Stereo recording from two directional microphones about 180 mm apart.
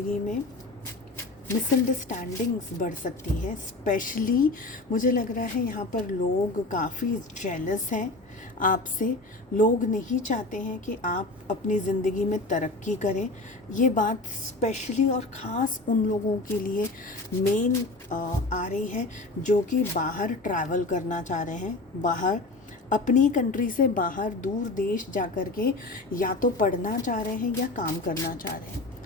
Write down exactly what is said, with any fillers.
ये में मिसअंडरस्टैंडिंग्स बढ़ सकती है। स्पेशली मुझे लग रहा है यहाँ पर लोग काफ़ी जेलस हैं आपसे। लोग नहीं चाहते हैं कि आप अपनी ज़िंदगी में तरक्की करें। ये बात स्पेशली और ख़ास उन लोगों के लिए मेन आ रही है जो कि बाहर ट्रैवल करना चाह रहे हैं, बाहर अपनी कंट्री से बाहर दूर देश जा कर के या तो पढ़ना चाह रहे हैं या काम करना चाह रहे हैं।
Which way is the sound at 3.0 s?
45° left (ahead or behind).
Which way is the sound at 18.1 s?
45° left (ahead or behind).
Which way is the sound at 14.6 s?
40° left (ahead or behind).